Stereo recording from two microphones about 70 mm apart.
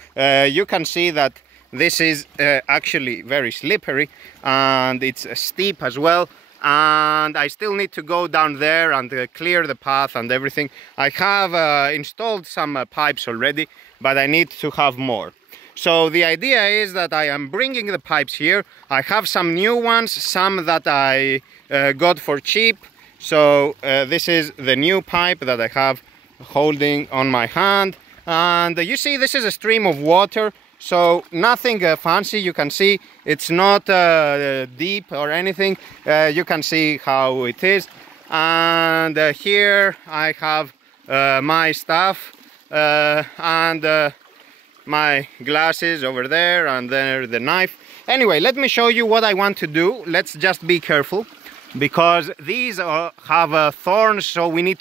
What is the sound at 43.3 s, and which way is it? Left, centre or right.
Speech, left.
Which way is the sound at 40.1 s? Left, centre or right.
Left.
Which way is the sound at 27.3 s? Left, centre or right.
Left.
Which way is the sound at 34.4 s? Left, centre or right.
Left.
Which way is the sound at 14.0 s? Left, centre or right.
Left.